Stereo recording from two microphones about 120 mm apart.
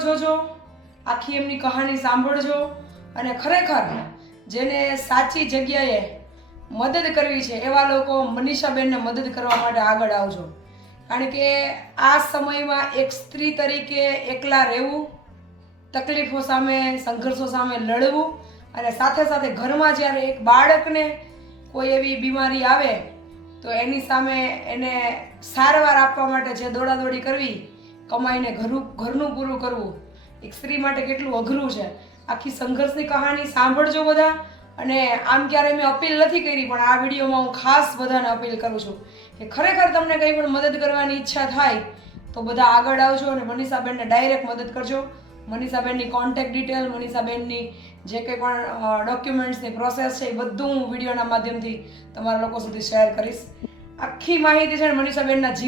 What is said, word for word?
જોજો, આખી એમની કહાની સાંભળજો અને ખરેખર જેને સાચી જગ્યાએ મદદ કરવી છે એવા લોકો મનીષાબેનને મદદ કરવા માટે આગળ આવજો. કારણ કે આ સમયમાં એક સ્ત્રી તરીકે એકલા રહેવું, તકલીફો સામે સંઘર્ષો સામે લડવું અને સાથે સાથે ઘરમાં જ્યારે એક બાળકને કોઈ એવી બીમારી આવે તો એની સામે એને સારવાર આપવા માટે જે દોડાદોડી કરવી, કમાઈને ઘરું ઘરનું પૂરું કરવું એક સ્ત્રી માટે કેટલું અઘરું છે. આખી સંઘર્ષની કહાની સાંભળજો બધા. અને આમ ક્યારે મેં અપીલ નથી કરી પણ આ વિડીયોમાં હું ખાસ બધાને અપીલ કરું છું કે ખરેખર તમને કંઈ પણ મદદ કરવાની ઈચ્છા થાય તો બધા આગળ આવજો અને મનીષાબેનને ડાયરેક્ટ મદદ કરજો. મનીષાબેનની કોન્ટેક્ટ ડિટેલ, મનીષાબેનની જે કંઈ પણ ડોક્યુમેન્ટ્સની પ્રોસેસ છે એ બધું હું વિડીયોના માધ્યમથી તમારા લોકો સુધી શેર કરીશ. આખી માહિતી છે ને મનીષાબેનના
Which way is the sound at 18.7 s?
40° left (ahead or behind).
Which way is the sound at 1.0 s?
40° left (ahead or behind).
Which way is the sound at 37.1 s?
45° left (ahead or behind).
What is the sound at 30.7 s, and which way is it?
A woman's voice, 40° left (ahead or behind).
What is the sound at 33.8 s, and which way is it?
A woman's voice, 40° left (ahead or behind).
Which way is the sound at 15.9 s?
40° left (ahead or behind).